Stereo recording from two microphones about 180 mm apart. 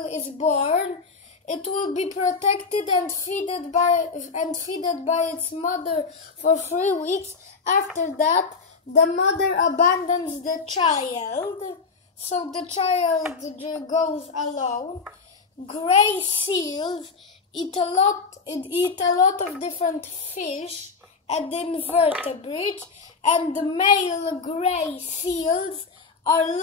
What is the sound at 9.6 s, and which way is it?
A child's voice, 45° left (ahead or behind).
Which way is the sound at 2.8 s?
25° left (ahead or behind).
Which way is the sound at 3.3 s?
40° left (ahead or behind).